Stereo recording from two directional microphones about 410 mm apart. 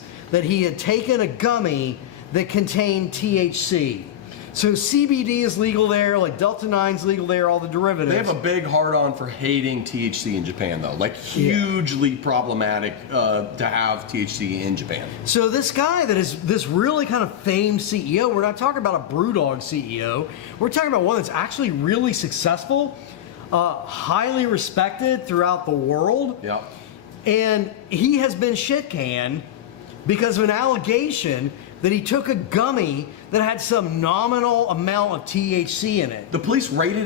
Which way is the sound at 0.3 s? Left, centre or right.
Left.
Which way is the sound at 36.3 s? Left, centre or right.
Right.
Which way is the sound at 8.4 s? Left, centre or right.
Right.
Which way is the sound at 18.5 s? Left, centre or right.
Left.